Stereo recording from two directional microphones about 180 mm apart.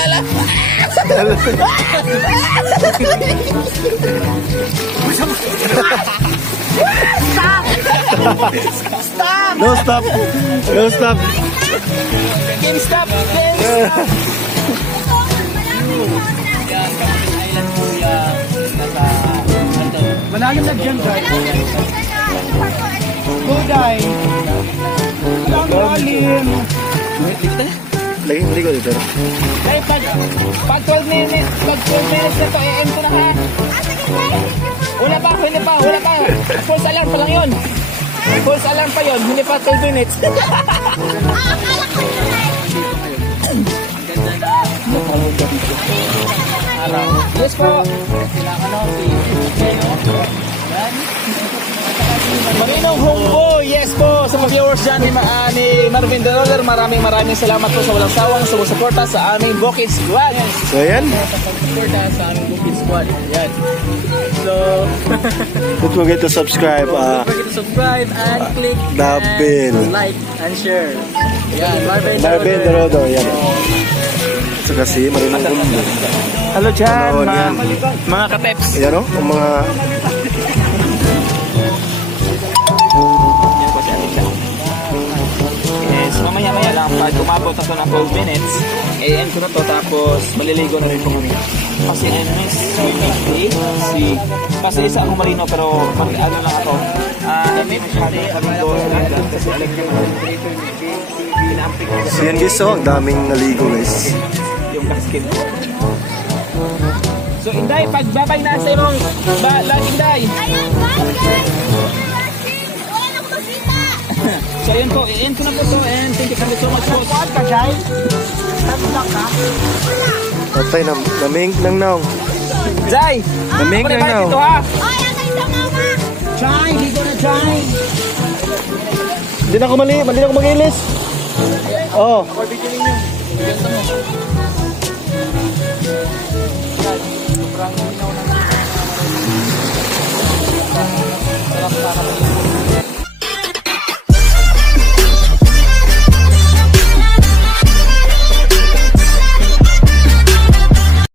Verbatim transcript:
Stop! Stop! No stop! No stop! Game stop! Game stop! Malalim na dyan, guys. Go, guys. Malalim. Lagi, lagi ko dito. Guys, pag, pag twelve minutes, pag twelve minutes na to, i-end ko na ha. Wala pa, hindi pa, wala pa. False alarm pa lang yun. False alarm pa yun, hindi pa twelve minutes. Yes po. Marinong Homeboy, yes po. Sa mga viewers dyan ni, uh, ni Marvin the Roller, maraming maraming salamat po sa walang sawang sumusuporta sa aming Bukid Squad. So yan, sumusuporta sa aming Bukid Squad. Yan. So don't forget to subscribe. So, uh, don't forget to subscribe and uh, click the bell, like and share. Yan, Marvin the Roller. Marvin the Roller, yan. So kasi Marinong Homeboy. Hello dyan, ano, mga, mga kateps. Yan o, mga... Yes, mamaya-maya lang, pag umabot ako ng twelve minutes, i-end ko na to, tapos maliligo na rin po kami. Kasi I miss swimming day, si... Kasi isa akong marino, pero pag ano lang ako, ah, uh, I miss masyadong maligo sa landan, kasi alam ko naman, pinampik ko. So yan guys, oh, daming naligo guys. Yung kaskin ko. So Inday, pagbabay na sa irong ba, lang Inday. Ayun, bye guys. Wala na akong makita. So ayun po, i-end ko na po to and thank you so much po. Saan ka guys? Saan ka? Patay na, naming nang naong. Jai! Naming nang naong. Dito ha? Ay, ang isa mama. Jai, dito na Jai. Hindi na ako mali, hindi na ako mag-ilis. Oh. Ako bigilin nyo. Ganda mo. Sobrang minaw na sarap sana.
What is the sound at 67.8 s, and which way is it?
Speech, 15° right (ahead or behind).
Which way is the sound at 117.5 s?
5° right (ahead or behind).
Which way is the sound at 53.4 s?
45° left (ahead or behind).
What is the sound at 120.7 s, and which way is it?
Speech, 10° right (ahead or behind).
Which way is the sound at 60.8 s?
5° right (ahead or behind).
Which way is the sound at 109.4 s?
45° left (ahead or behind).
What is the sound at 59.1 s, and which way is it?
Speech, 20° left (ahead or behind).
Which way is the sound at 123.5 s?
Centre (ahead or behind).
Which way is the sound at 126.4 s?
30° right (ahead or behind).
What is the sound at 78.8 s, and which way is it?
Speech, centre (ahead or behind).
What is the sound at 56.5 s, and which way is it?
Speech, 30° left (ahead or behind).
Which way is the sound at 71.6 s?
20° right (ahead or behind).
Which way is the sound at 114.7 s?
50° left (ahead or behind).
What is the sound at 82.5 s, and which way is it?
Music, 30° left (ahead or behind).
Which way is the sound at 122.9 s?
20° left (ahead or behind).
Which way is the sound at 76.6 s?
Centre (ahead or behind).